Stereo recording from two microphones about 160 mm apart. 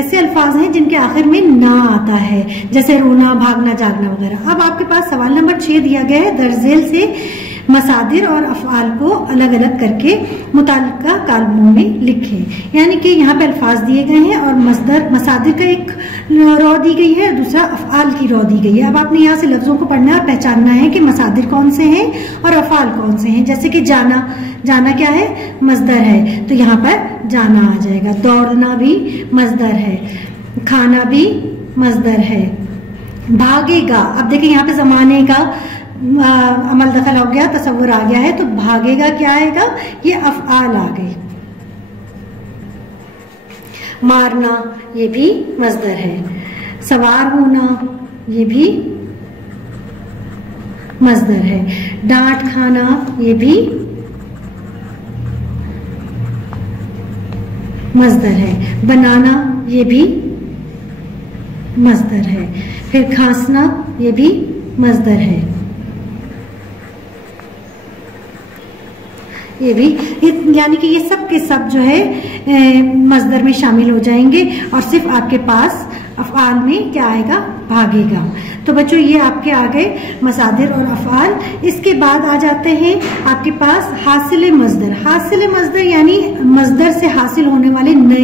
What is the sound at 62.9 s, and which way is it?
A woman's voice, 60° right (ahead or behind).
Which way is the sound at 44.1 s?
55° right (ahead or behind).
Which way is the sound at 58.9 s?
60° right (ahead or behind).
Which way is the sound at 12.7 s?
60° right (ahead or behind).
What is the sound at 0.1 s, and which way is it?
A woman's voice, 55° right (ahead or behind).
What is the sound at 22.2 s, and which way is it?
A woman's voice, 60° right (ahead or behind).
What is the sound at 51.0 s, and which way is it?
A woman's voice, 55° right (ahead or behind).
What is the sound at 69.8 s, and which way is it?
A woman's voice, 55° right (ahead or behind).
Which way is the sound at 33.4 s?
55° right (ahead or behind).